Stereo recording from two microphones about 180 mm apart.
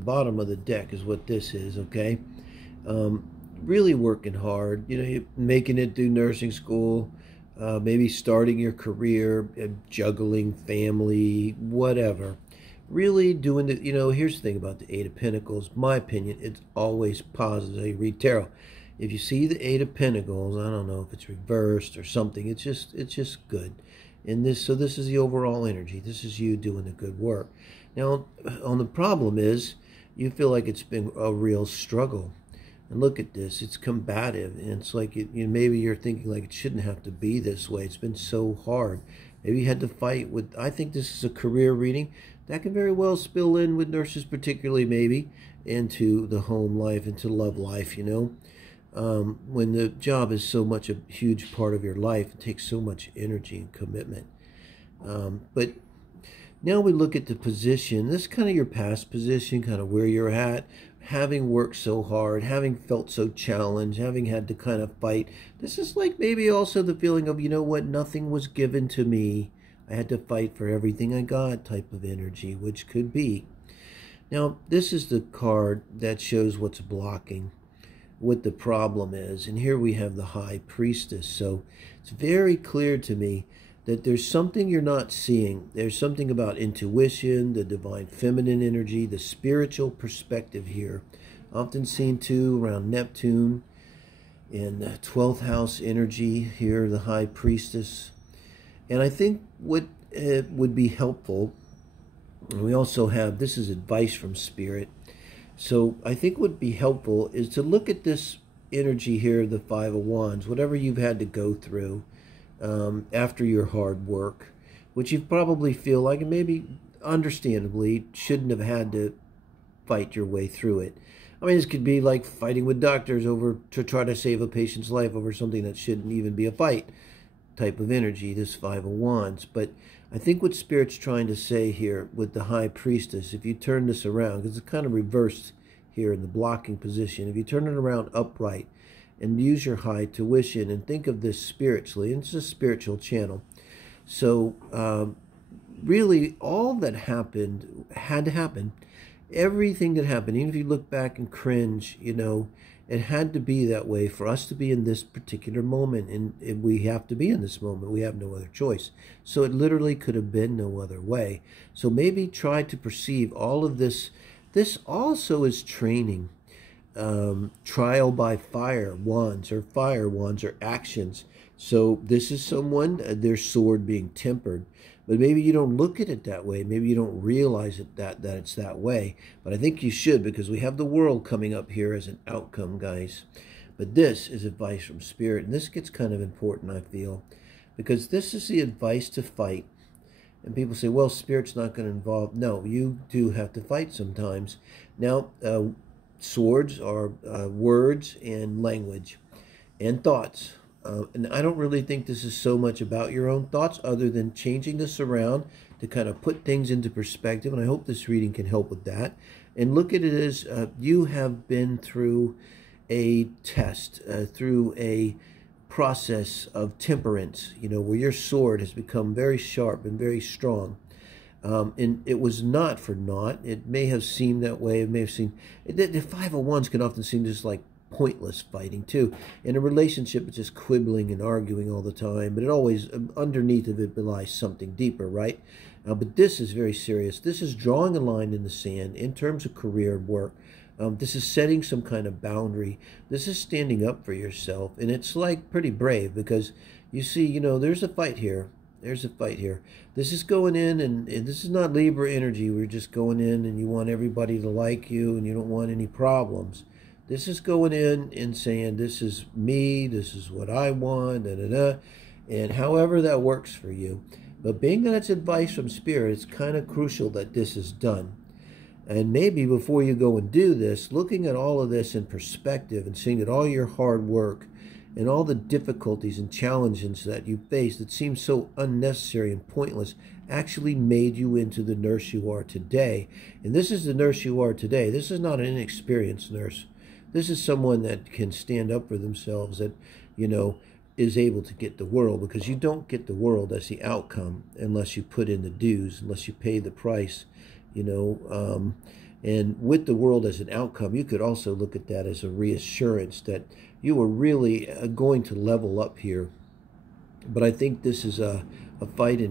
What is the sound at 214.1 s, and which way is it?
Speech, 10° right (ahead or behind).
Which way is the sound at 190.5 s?
5° right (ahead or behind).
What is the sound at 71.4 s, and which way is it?
Speech, 10° right (ahead or behind).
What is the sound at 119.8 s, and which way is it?
Speech, 10° right (ahead or behind).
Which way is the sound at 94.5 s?
20° right (ahead or behind).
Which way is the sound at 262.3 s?
20° right (ahead or behind).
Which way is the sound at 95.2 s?
15° right (ahead or behind).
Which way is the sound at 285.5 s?
10° right (ahead or behind).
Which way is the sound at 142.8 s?
10° right (ahead or behind).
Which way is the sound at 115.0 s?
5° right (ahead or behind).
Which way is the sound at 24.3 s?
5° right (ahead or behind).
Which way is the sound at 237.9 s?
10° right (ahead or behind).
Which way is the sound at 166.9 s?
10° right (ahead or behind).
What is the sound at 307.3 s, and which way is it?
Speech, 5° right (ahead or behind).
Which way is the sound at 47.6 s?
10° right (ahead or behind).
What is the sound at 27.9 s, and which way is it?
Speech, centre (ahead or behind).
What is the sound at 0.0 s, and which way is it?
Speech, centre (ahead or behind).